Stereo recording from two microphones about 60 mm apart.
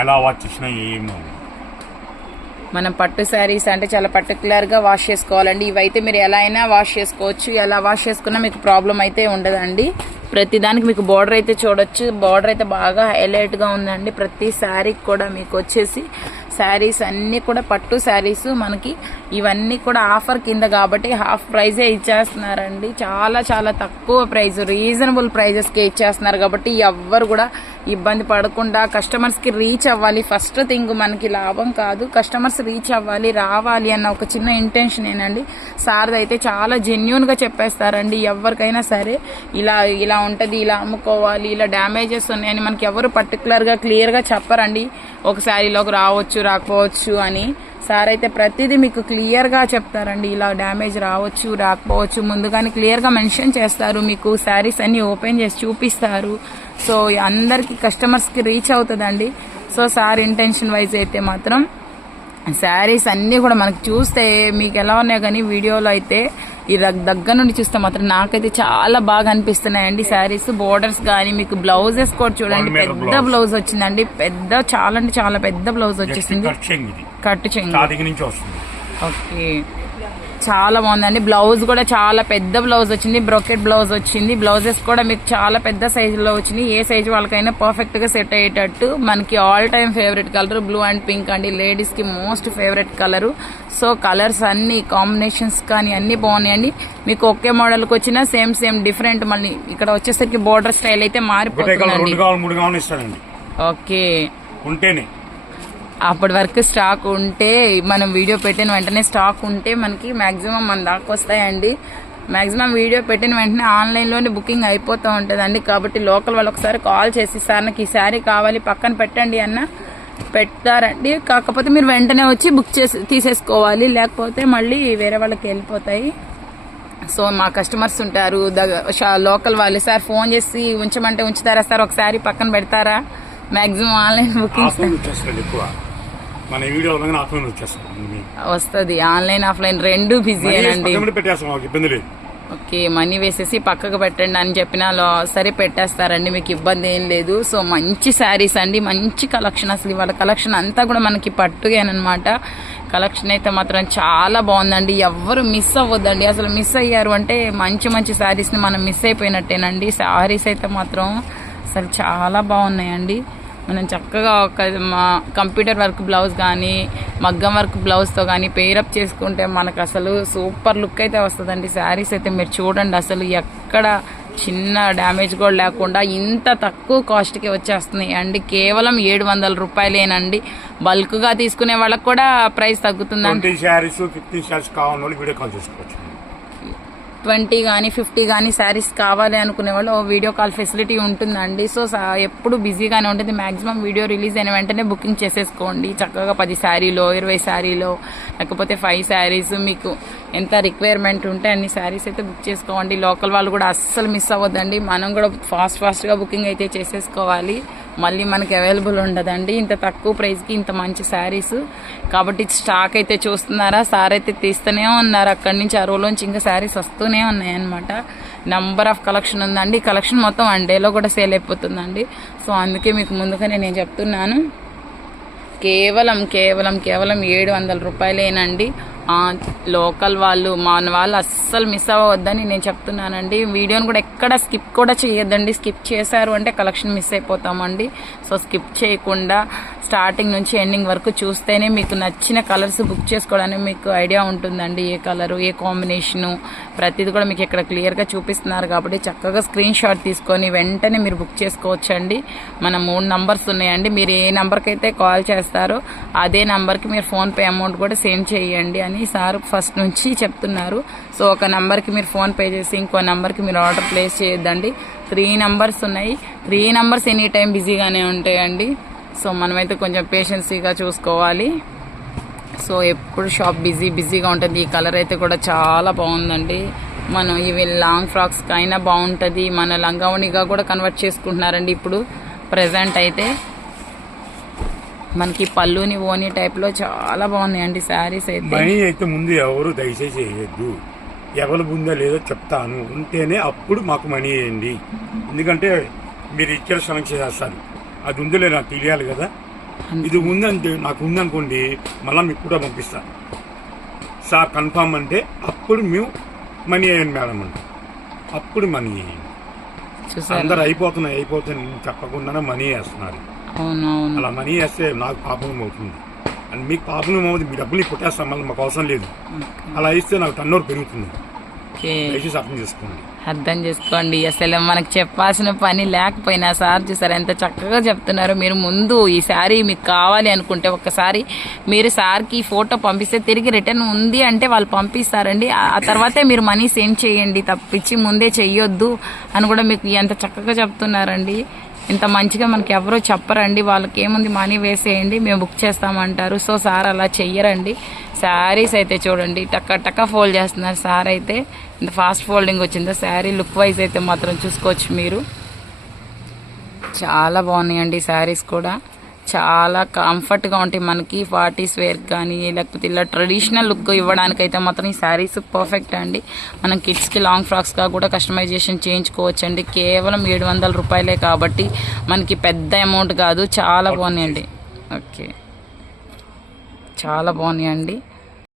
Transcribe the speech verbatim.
ఎలా వాష్ చేసినా ఏమో. మనం పట్టు శారీస్ అంటే చాలా పర్టికులర్ గా వాష్ చేసుకోవాలండి. ఇవైతే మీరు ఎలా అయినా వాష్ చేసుకోవచ్చు, ఎలా వాష్ చేసుకున్నా మీకు ప్రాబ్లం అయితే ఉండదండి. ప్రతి దానికి మీకు బార్డర్ అయితే చూడొచ్చు, బార్డర్ అయితే బాగా హైలైట్ గా ఉందండి. ప్రతి శారీకి కూడా మీకు వచ్చేసి శారీస్ అన్ని కూడా పట్టు శారీస్, మనకి ఇవన్నీ కూడా ఆఫర్ కింద కాబట్టి హాఫ్ ప్రైజే ఇచ్చేస్తున్నారండి. చాలా చాలా తక్కువ ప్రైస్, రీజనబుల్ ప్రైజెస్కే ఇచ్చేస్తున్నారు కాబట్టి ఎవ్వరు కూడా ఇబ్బంది పడకుండా కస్టమర్స్కి రీచ్ అవ్వాలి. ఫస్ట్ థింగ్ మనకి లాభం కాదు, కస్టమర్స్ రీచ్ అవ్వాలి, రావాలి అన్న ఒక చిన్న ఇంటెన్షన్ ఏనండి. సార్ది అయితే చాలా జెన్యూన్గా చెప్పేస్తారండి. ఎవరికైనా సరే ఇలా ఇలా ఉంటుంది, ఇలా అమ్ముకోవాలి, ఇలా డ్యామేజెస్ ఉన్నాయని మనకి ఎవరు పర్టికులర్గా క్లియర్గా చెప్పరండి. ఒక శారీలోకి రావచ్చు రాకపోవచ్చు అని. సార్ అయితే ప్రతిదీ మీకు క్లియర్గా చెప్తారండి. ఇలా డ్యామేజ్ రావచ్చు రాకపోవచ్చు ముందుగానే క్లియర్గా మెన్షన్ చేస్తారు. మీకు శారీస్ అన్ని ఓపెన్ చేసి చూపిస్తారు. సో అందరికి కస్టమర్స్కి రీచ్ అవుతుందండి. సో సార్ ఇంటెన్షన్ వైజ్ అయితే మాత్రం శారీస్ అన్నీ కూడా మనకు చూస్తే మీకు ఎలా ఉన్నాయో కానీ వీడియోలో అయితే ఈ దగ్గర నుండి చూస్తే మాత్రం నాకైతే చాలా బాగా అనిపిస్తున్నాయండి శారీస్. బోర్డర్స్ కానీ మీకు బ్లౌజెస్ కూడా చూడండి, పెద్ద బ్లౌజ్ వచ్చిందండి. పెద్ద చాలా అంటే చాలా పెద్ద బ్లౌజ్ వచ్చేసింది, కట్టు చెంగు. ఓకే, చాలా బాగుందండి. బ్లౌజ్ కూడా చాలా పెద్ద బ్లౌజ్ వచ్చింది, బ్రోకెట్ బ్లౌజ్ వచ్చింది. బ్లౌజెస్ కూడా మీకు చాలా పెద్ద సైజులో వచ్చినాయి. ఏ సైజు వాళ్ళకైనా పర్ఫెక్ట్ గా సెట్ అయ్యేటట్టు. మనకి all time favourite colour blue and pink అండి, లేడీస్ కి most favourite colour. So colours అన్ని కాంబినేషన్స్ కానీ అన్ని బాగున్నాయండి. మీకు ఒకే మోడల్ కి వచ్చినా సేమ్ సేమ్ డిఫరెంట్. మళ్ళీ ఇక్కడ వచ్చేసరికి బోర్డర్ స్టైల్ అయితే మారిపోతుందండి. ఓకే, ఉంటేనే అప్పటి వరకు స్టాక్ ఉంటే మనం వీడియో పెట్టిన వెంటనే స్టాక్ ఉంటే మనకి మాక్సిమం మన దాకా వస్తాయండి. మాక్సిమం వీడియో పెట్టిన వెంటనే ఆన్లైన్లోనే బుకింగ్ అయిపోతూ ఉంటుందండి. కాబట్టి లోకల్ వాళ్ళు ఒకసారి కాల్ చేసి సార్ నాకు ఈ శారీ కావాలి పక్కన పెట్టండి అన్న పెడతారండి. కాకపోతే మీరు వెంటనే వచ్చి బుక్ చేసి తీసేసుకోవాలి, లేకపోతే మళ్ళీ వేరే వాళ్ళకి వెళ్ళిపోతాయి. సో మా కస్టమర్స్ ఉంటారు లోకల్ వాళ్ళు, సార్ ఫోన్ చేసి ఉంచమంటే ఉంచుతారా సార్, ఒక శారీ పక్కన పెడతారా? మాక్సిమం ఆన్లైన్ బుకింగ్ వస్తుంది, ఆన్లైన్ ఆఫ్లైన్ రెండు బిజీ అండి. ఓకే, మనీ వేసేసి పక్కకు పెట్టండి అని చెప్పినా సరే పెట్టేస్తారండి, మీకు ఇబ్బంది ఏం లేదు. సో మంచి శారీస్ అండి, మంచి కలెక్షన్. అసలు ఇవాళ కలెక్షన్ అంతా కూడా మనకి పట్టుగానమాట. కలెక్షన్ అయితే మాత్రం చాలా బాగుందండి. ఎవ్వరు మిస్ అవ్వద్దండి. అసలు మిస్ అయ్యారు అంటే మంచి మంచి శారీస్ని మనం మిస్ అయిపోయినట్టేనండి. శారీస్ అయితే మాత్రం అసలు చాలా బాగున్నాయండి. మనం చక్కగా ఒక కంప్యూటర్ వర్క్ బ్లౌజ్ కానీ మగ్గం వర్క్ బ్లౌజ్తో కానీ పేరప్ చేసుకుంటే మనకు అసలు సూపర్ లుక్ అయితే వస్తుందండి. శారీస్ అయితే మీరు చూడండి, అసలు ఎక్కడ చిన్న డ్యామేజ్ కూడా లేకుండా ఇంత తక్కువ కాస్ట్కి వచ్చేస్తున్నాయి అండి. కేవలం ఏడు వందల రూపాయలేనండి. బల్క్గా తీసుకునే వాళ్ళకి కూడా ప్రైస్ తగ్గుతుందండి. ట్వంటీ కానీ ఫిఫ్టీ కానీ శారీస్ కావాలి అనుకునే వాళ్ళు వీడియో కాల్ ఫెసిలిటీ ఉంటుందండి. సో ఎప్పుడు బిజీగానే ఉంటుంది. మాక్సిమం వీడియో రిలీజ్ అయిన వెంటనే బుకింగ్ చేసేసుకోండి. చక్కగా పది శారీలో ఇరవై శారీలో లేకపోతే ఫైవ్ శారీస్ మీకు ఎంత రిక్వైర్మెంట్ ఉంటే అన్ని శారీస్ అయితే బుక్ చేసుకోండి. లోకల్ వాళ్ళు కూడా అస్సలు మిస్ అవ్వద్దండి. మనం కూడా ఫాస్ట్ ఫాస్ట్గా బుకింగ్ అయితే చేసేసుకోవాలి, మళ్ళీ మనకి అవైలబుల్ ఉండదండి ఇంత తక్కువ ప్రైస్కి ఇంత మంచి శారీస్. కాబట్టి స్టాక్ అయితే చూస్తున్నారా, సార్ అయితే తీస్తూనే ఉన్నారు అక్కడి నుంచి, ఆ రోలోంచి ఇంకా శారీస్ వస్తూనే ఉన్నాయన్నమాట. నెంబర్ ఆఫ్ కలెక్షన్ ఉందండి. కలెక్షన్ మొత్తం వన్ డేలో కూడా సేల్ అయిపోతుందండి. సో అందుకే మీకు ముందుగానే నేను చెప్తున్నాను, కేవలం కేవలం కేవలం ఏడు వందల రూపాయలేనండి. లోకల్ వాళ్ళు మన వాళ్ళు అస్సలు మిస్ అవ్వద్దని నేను చెప్తున్నానండి. వీడియోని కూడా ఎక్కడ స్కిప్ కూడా చేయొద్దండి. స్కిప్ చేశారు అంటే కలెక్షన్ మిస్ అయిపోతామండి. సో స్కిప్ చేయకుండా స్టార్టింగ్ నుంచి ఎండింగ్ వరకు చూస్తేనే మీకు నచ్చిన కలర్స్ బుక్ చేసుకోవడానికి మీకు ఐడియా ఉంటుందండి. ఏ కలరు, ఏ కాంబినేషను, ప్రతిది కూడా మీకు ఇక్కడ క్లియర్గా చూపిస్తున్నారు కాబట్టి చక్కగా స్క్రీన్ షాట్ తీసుకొని వెంటనే మీరు బుక్ చేసుకోవచ్చండి. మన మూడు నంబర్స్ ఉన్నాయండి. మీరు ఏ నెంబర్కి అయితే కాల్ చేస్తారో అదే నెంబర్కి మీరు ఫోన్పే అమౌంట్ కూడా సెండ్ చేయండి అని సార్ ఫస్ట్ నుంచి చెప్తున్నారు. సో ఒక నెంబర్కి మీరు ఫోన్పే చేసి ఇంకో నెంబర్కి మీరు ఆర్డర్ ప్లేస్ చేయొద్దండి. త్రీ నెంబర్స్ ఉన్నాయి. త్రీ నెంబర్స్ ఎనీ టైం బిజీగానే ఉంటాయండి. సో మనమైతే కొంచెం పేషెన్సీగా చూసుకోవాలి. సో ఎప్పుడు షాప్ బిజీ బిజీగా ఉంటుంది. ఈ కలర్ అయితే కూడా చాలా బాగుందండి. మనం ఇవి లాంగ్ ఫ్రాక్స్కి అయినా బాగుంటుంది, మన లంగావణిగా కూడా కన్వర్ట్ చేసుకుంటున్నారండి ఇప్పుడు ప్రజెంట్ అయితే. మనకి పళ్ళుని ఓని టైప్ లో చాలా బాగున్నాయండి శారీస్ అయితే. అయితే ముందు ఎవరు దయచేసి వేయద్దు, అవైలబుల్ ఉందా లేదో చెప్తాను, ఉంటేనే అప్పుడు మాకు మనీ వేయండి. ఎందుకంటే మీరు ఇచ్చిన సెలెక్ట్ చేస్తారు, అది ఉందో నాకు తెలియాలి కదా. ఇది ఉందంటే నాకు ఉందనుకోండి మళ్ళీ మీకు కూడా పంపిస్తాను సార్ కన్ఫామ్ అంటే అప్పుడు మేము మనీ వేయండి మేడం అంటే అప్పుడు మనీ వేయండి. అందరు అయిపోతున్నాయి అయిపోతున్నాయి చెప్పకుండానే మనీ వేస్తున్నారు. అలా మనీ వేస్తే నాకు ప్రాబ్లం అవుతుంది, అండ్ మీకు ప్రాబ్లం అవుతుంది. మీ డబ్బులు కొట్టేస్తాం మళ్ళీ మాకు అవసరం లేదు. అలా ఇస్తే నాకు టర్న్ ఓవర్ పెరుగుతుంది. అర్థం చేసుకోండి అర్థం చేసుకోండి అసలు మనకు చెప్పాల్సిన పని లేకపోయినా సార్ చూసారు ఎంత చక్కగా చెప్తున్నారు. మీరు ముందు ఈ శారీ మీకు కావాలి అనుకుంటే ఒకసారి మీరు సార్కి ఫోటో పంపిస్తే తిరిగి రిటర్న్ ఉంది అంటే వాళ్ళు పంపిస్తారండి. ఆ తర్వాతే మీరు మనీ సెండ్ చేయండి, తప్పించి ముందే చెయ్యొద్దు అని కూడా మీకు ఎంత చక్కగా చెప్తున్నారండి. ఇంత మంచిగా మనకి ఎవరో చెప్పరండి. వాళ్ళకి ఏముంది మనీ వేసేయండి మేము బుక్ చేస్తామంటారు. సో సార్ అలా చెయ్యరండి. శారీస్ అయితే చూడండి టక్క టక్క ఫోల్డ్ చేస్తున్నారు సార్ అయితే. ఇంత ఫాస్ట్ ఫోల్డింగ్ వచ్చిందో శారీ లుక్ వైజ్ అయితే మాత్రం చూసుకోవచ్చు మీరు. చాలా బాగున్నాయండి శారీస్ కూడా, చాలా కంఫర్ట్గా ఉంటాయి మనకి పార్టీస్ వేర్ కానీ లేకపోతే ఇలా ట్రెడిషనల్ లుక్ ఇవ్వడానికైతే మాత్రం ఈ శారీస్ పర్ఫెక్ట్ అండి. మనం కిడ్స్కి లాంగ్ ఫ్రాక్స్గా కూడా కస్టమైజేషన్ చేయించుకోవచ్చు అండి. కేవలం ఏడు వందల రూపాయలే కాబట్టి మనకి పెద్ద అమౌంట్ కాదు. చాలా బాగున్నాయండి. ఓకే చాలా బాగున్నాయండి.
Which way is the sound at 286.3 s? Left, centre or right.
Left.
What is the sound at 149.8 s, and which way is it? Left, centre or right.
Speech, left.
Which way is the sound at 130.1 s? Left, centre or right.
Left.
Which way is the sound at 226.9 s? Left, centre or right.
Centre.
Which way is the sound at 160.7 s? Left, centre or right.
Left.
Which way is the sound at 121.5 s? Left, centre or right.
Left.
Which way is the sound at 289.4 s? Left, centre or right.
Left.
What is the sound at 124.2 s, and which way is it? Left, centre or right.
Speech, left.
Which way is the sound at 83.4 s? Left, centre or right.
Left.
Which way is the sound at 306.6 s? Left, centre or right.
Left.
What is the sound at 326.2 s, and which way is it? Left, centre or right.
Speech, left.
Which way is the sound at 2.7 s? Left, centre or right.
Left.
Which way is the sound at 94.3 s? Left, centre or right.
Left.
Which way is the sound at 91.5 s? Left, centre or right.
Left.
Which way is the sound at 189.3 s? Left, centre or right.
Left.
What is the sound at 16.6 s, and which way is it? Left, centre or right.
A woman's voice, left.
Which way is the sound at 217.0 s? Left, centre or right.
Centre.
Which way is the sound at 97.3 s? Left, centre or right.
Left.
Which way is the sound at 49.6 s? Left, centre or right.
Left.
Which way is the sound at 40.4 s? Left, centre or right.
Left.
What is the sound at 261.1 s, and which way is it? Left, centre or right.
Speech, left.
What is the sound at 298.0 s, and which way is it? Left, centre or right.
A man's voice, left.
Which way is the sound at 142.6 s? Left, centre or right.
Left.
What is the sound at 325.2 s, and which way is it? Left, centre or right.
Speech, centre.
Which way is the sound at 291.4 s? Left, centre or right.
Left.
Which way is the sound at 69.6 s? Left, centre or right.
Left.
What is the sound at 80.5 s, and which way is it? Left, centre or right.
A man's voice, left.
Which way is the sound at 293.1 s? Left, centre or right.
Left.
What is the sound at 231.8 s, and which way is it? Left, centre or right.
Speech, left.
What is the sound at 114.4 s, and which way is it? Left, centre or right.
Speech, left.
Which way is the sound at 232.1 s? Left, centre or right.
Left.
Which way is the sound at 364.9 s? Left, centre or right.
Left.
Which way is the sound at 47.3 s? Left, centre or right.
Left.